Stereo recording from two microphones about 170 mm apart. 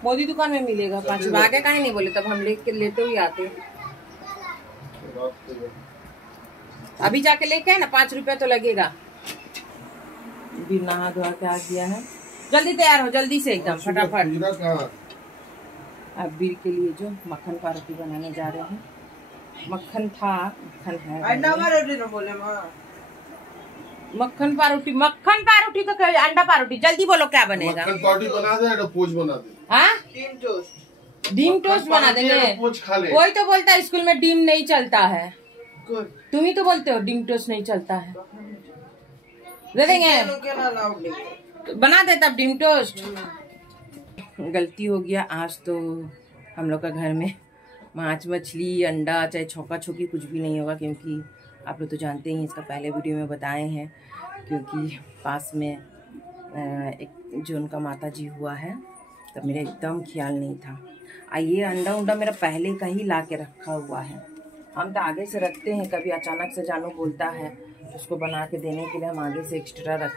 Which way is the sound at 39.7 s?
20° right (ahead or behind).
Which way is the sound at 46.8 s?
5° left (ahead or behind).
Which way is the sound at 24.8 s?
15° right (ahead or behind).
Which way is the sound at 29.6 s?
15° right (ahead or behind).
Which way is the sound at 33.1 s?
20° right (ahead or behind).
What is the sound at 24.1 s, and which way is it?
A woman's voice, 5° right (ahead or behind).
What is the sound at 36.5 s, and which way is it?
A woman's voice, 25° right (ahead or behind).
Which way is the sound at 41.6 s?
35° right (ahead or behind).